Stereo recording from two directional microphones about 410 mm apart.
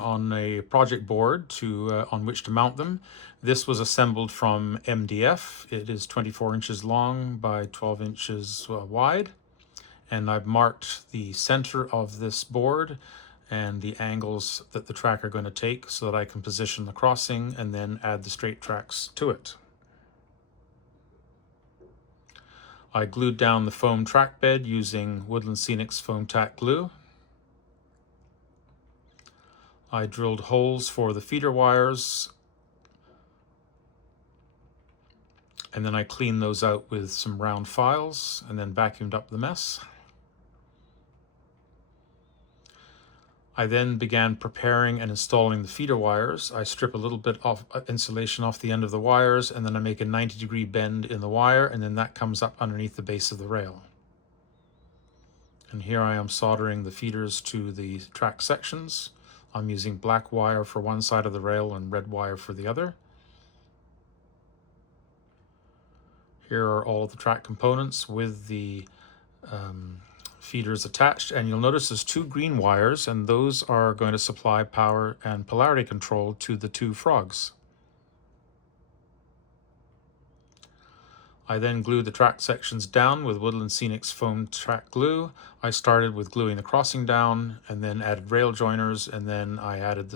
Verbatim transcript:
on a project board to uh, on which to mount them. This was assembled from M D F. It is twenty-four inches long by twelve inches uh, wide. And I've marked the center of this board and the angles that the track are going to take so that I can position the crossing and then add the straight tracks to it. I glued down the foam track bed using Woodland Scenics foam tack glue. I drilled holes for the feeder wires, and then I cleaned those out with some round files and then vacuumed up the mess. I then began preparing and installing the feeder wires. I strip a little bit of insulation off the end of the wires, and then I make a ninety degree bend in the wire, and then that comes up underneath the base of the rail. And here I am soldering the feeders to the track sections. I'm using black wire for one side of the rail and red wire for the other. Here are all of the track components with the um, feeders attached, and you'll notice there's two green wires, and those are going to supply power and polarity control to the two frogs. I then glued the track sections down with Woodland Scenics foam track glue. I started with gluing the crossing down and then added rail joiners, and then I added the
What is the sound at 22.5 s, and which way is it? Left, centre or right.
Speech, centre.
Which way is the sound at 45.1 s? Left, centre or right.
Centre.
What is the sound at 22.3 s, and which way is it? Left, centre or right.
Biting, centre.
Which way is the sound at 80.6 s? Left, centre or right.
Centre.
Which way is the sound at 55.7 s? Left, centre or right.
Centre.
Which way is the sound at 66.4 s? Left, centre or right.
Centre.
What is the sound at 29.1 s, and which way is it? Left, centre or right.
Speech, centre.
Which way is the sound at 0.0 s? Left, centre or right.
Centre.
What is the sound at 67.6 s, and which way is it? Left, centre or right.
Speech, centre.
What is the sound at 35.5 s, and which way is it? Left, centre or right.
Speech, centre.